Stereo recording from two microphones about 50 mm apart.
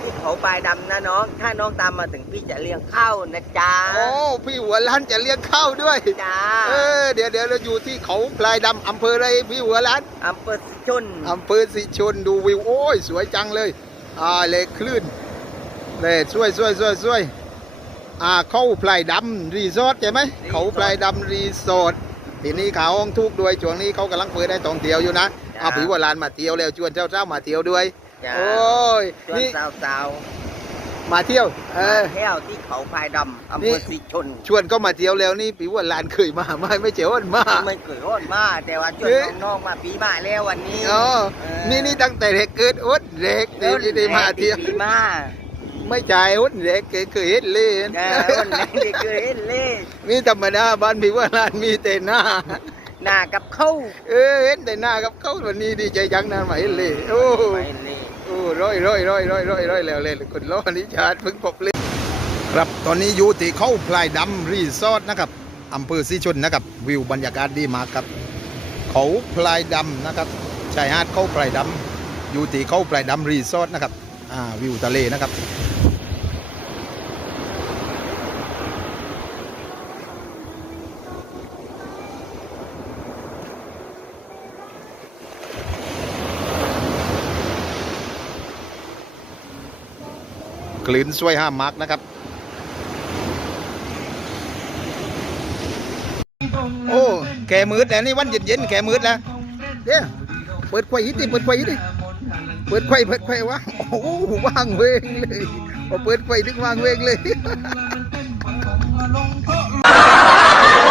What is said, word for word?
เขาปลายดำนะน้องถ้าน้องตามมาถึงพี่จะเลี้ยงข้าวนะจ๊ะโอ้พี่หัวล้านจะเลี้ยงข้าวด้วยจ้าเออเดี๋ยวเดี๋ยวเราอยู่ที่เขาปลายดำอำเภออะไรพี่หัวล้านอำเภอสิชนอำเภอสิชนดูวิวโอ้ยสวยจังเลยอ่าเลยคลื่นเลยสวยสวยสวยสวยอ่าเข้าปลายดำรีสอร์ทใช่ไหมเขาปลายดำรีสอร์ททีนี้เขาห้องทุกด้วยช่วงนี้เขากำลังเปิดได้ท่องเที่ยวอยู่นะเอาพี่หัวล้านมาเที่ยวแล้วชวนเจ้าเจ้ามาเที่ยวด้วยโอ้ยนี่สาวๆมาเที่ยวเออเที่ยวที่เขาพายดำอำเภอสิชนชวนก็มาเที่ยวแล้วนี่พี่ว่าลานเคยมาไม่ไม่เจ๋อวันมาไม่เคยวันมาแต่ว่าชวนน้องๆมาปีมาแล้ววันนี้อ๋อนี่นี่ตั้งแต่เด็กเกิดอดเด็กที่ได้มาเที่ยวปีมาไม่จ่ายอดเด็กเคยเห็นเล่นอดเด็กเคยเห็นเล่นนี่ธรรมดาบ้านพี่ว่าลานมีแต่หน้าหน้ากับเขาเออเห็นแต่หน้ากับเขาวันนี้ดีใจจังนะมาเห็นเลยโอ้โอ้ร้อยร้อยร้อยร้อยร้อยร้อยแล้วเลยคนล้อนิชาดเพิ่งพบเลยครับตอนนี้อยู่ที่เขาพลายดำรีสอร์ทนะครับอำเภอสิชนนะครับวิวบรรยากาศดีมากครับเขาพลายดำนะครับชายหาดเขาพลายดำอยู่ที่เขาพลายดำรีสอร์ทนะครับอ่าวิวทะเลนะครับคลื่นสวยห้ามมากนะครับโอ้แก่มืดแล้วนี่วันเย็นๆแก่มืดแล้วเดี๋ยวเปิดไฟอีกดิเปิดไฟอีกดิเปิดไฟเปิดไฟวะโอ้ว่างเวงเลยพอเปิดไฟถึงว่างเวงเลย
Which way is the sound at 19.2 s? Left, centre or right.
Centre.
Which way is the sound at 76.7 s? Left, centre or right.
Right.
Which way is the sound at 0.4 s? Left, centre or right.
Left.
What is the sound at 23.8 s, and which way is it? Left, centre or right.
Speech, centre.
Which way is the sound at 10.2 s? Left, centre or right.
Left.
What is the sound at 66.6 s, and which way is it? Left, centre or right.
Speech, centre.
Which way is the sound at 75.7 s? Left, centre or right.
Right.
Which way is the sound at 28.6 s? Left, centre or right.
Centre.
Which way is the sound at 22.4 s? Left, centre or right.
Centre.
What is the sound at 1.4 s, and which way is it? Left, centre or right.
Speech, left.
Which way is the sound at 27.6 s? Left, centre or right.
Centre.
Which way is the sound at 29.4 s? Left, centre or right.
Left.